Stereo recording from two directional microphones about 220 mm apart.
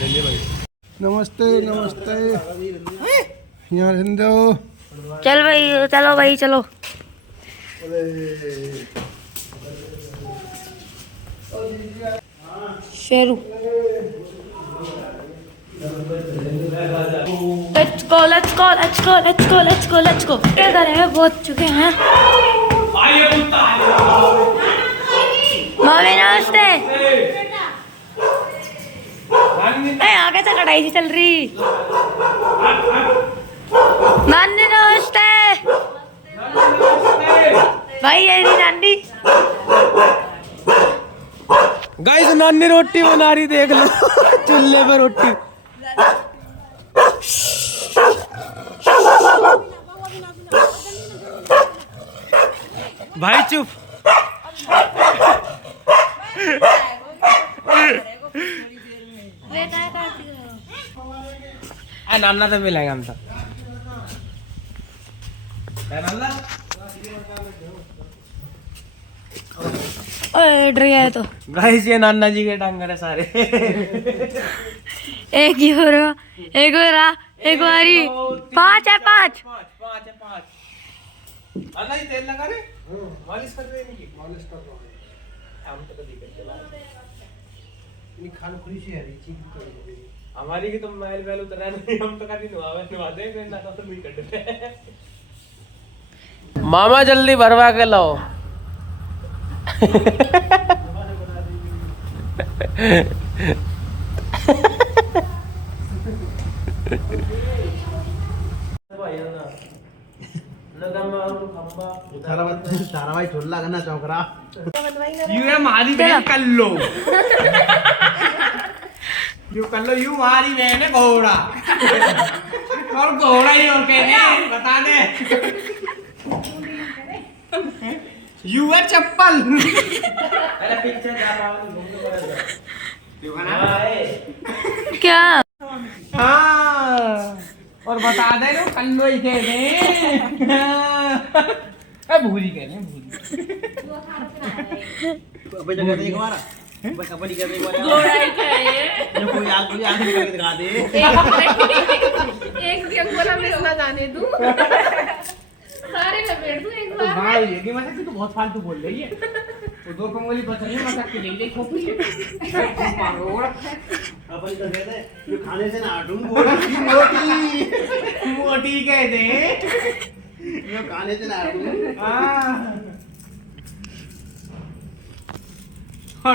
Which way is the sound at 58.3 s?
10° left (ahead or behind).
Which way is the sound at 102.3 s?
5° right (ahead or behind).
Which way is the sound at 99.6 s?
5° right (ahead or behind).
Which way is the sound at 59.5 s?
35° left (ahead or behind).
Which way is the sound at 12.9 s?
30° right (ahead or behind).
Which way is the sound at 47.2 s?
30° left (ahead or behind).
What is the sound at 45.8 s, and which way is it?
Dog, 40° left (ahead or behind).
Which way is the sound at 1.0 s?
45° right (ahead or behind).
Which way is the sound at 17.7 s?
20° right (ahead or behind).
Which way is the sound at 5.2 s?
5° right (ahead or behind).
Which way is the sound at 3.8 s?
55° right (ahead or behind).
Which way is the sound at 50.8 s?
20° left (ahead or behind).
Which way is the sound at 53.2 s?
10° left (ahead or behind).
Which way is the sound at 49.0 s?
Centre (ahead or behind).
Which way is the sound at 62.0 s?
30° left (ahead or behind).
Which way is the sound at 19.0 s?
25° left (ahead or behind).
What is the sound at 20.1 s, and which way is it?
Speech, 15° left (ahead or behind).